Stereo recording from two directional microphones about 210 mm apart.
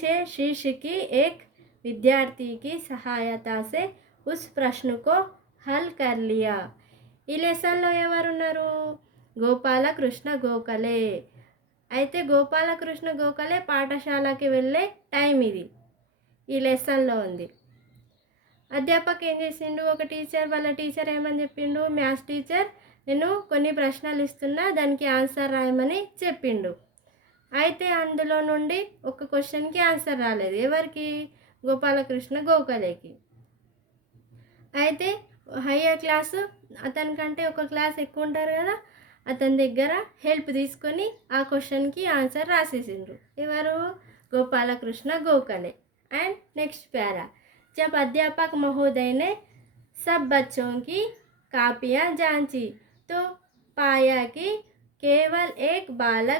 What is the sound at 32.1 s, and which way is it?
Speech, 55° right (ahead or behind).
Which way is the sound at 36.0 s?
60° right (ahead or behind).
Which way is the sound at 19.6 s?
45° right (ahead or behind).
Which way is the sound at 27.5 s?
65° right (ahead or behind).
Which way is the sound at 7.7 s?
55° right (ahead or behind).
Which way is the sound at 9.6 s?
60° right (ahead or behind).